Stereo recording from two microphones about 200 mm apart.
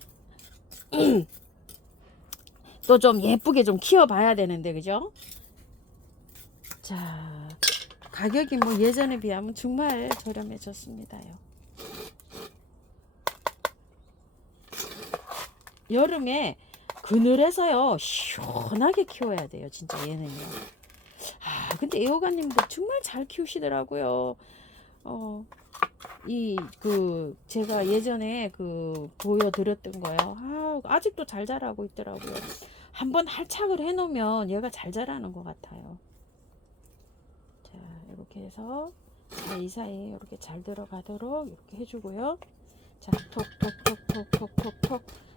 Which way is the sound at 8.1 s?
45° left (ahead or behind).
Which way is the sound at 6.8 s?
25° left (ahead or behind).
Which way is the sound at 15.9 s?
35° left (ahead or behind).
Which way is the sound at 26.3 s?
40° left (ahead or behind).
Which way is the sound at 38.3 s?
30° left (ahead or behind).